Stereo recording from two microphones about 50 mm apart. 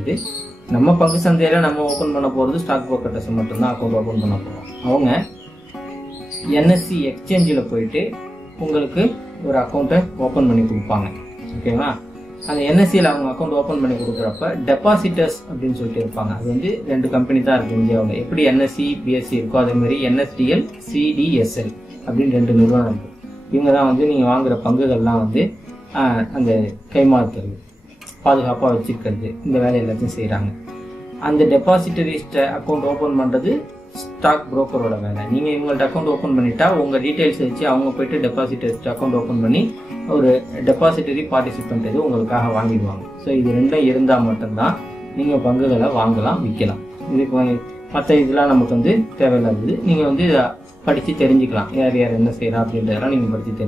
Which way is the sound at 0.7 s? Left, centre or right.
Centre.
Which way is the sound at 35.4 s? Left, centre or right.
Centre.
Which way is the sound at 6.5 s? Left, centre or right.
Centre.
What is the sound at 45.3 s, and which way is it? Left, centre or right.
Speech, centre.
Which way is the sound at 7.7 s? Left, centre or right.
Centre.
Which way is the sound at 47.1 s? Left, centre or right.
Centre.